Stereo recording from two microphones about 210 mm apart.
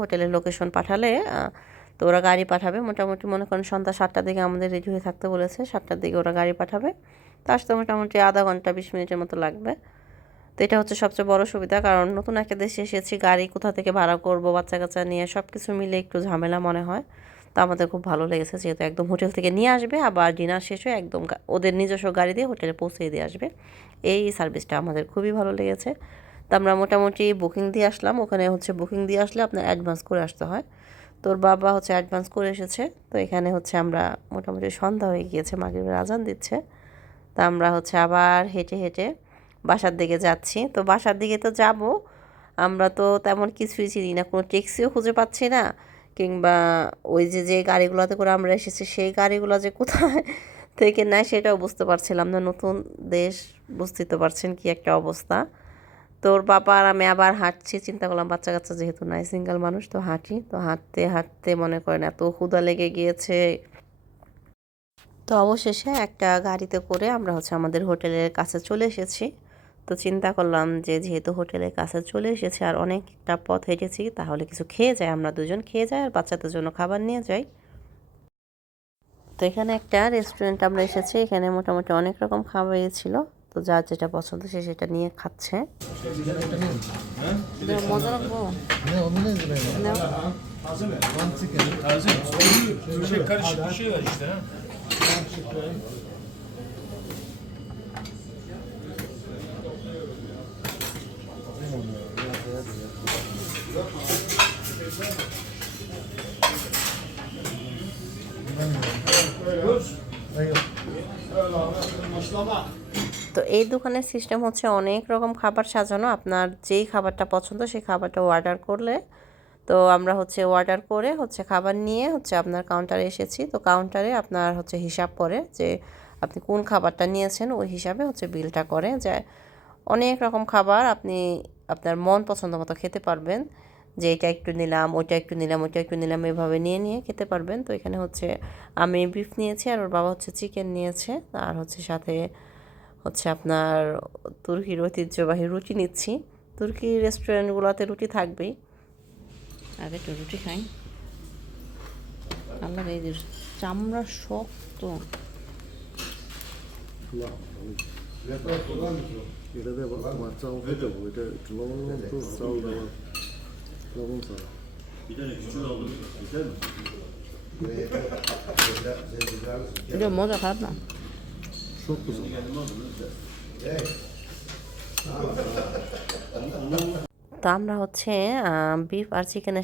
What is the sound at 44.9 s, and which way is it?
A woman's voice, 15° right (ahead or behind).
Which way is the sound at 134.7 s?
10° right (ahead or behind).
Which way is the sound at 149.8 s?
Centre (ahead or behind).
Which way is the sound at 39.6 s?
15° right (ahead or behind).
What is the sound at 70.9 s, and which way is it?
Speech, 10° right (ahead or behind).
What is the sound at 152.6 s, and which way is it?
Speech, 5° right (ahead or behind).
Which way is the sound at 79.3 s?
10° right (ahead or behind).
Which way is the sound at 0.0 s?
15° right (ahead or behind).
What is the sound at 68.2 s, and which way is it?
Speech, 15° right (ahead or behind).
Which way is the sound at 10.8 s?
10° right (ahead or behind).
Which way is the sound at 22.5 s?
10° right (ahead or behind).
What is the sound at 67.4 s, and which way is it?
Speech, 10° right (ahead or behind).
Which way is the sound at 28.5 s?
10° right (ahead or behind).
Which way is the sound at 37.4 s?
5° right (ahead or behind).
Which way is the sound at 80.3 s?
15° right (ahead or behind).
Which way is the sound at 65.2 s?
20° right (ahead or behind).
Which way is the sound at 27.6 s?
Centre (ahead or behind).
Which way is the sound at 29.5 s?
15° right (ahead or behind).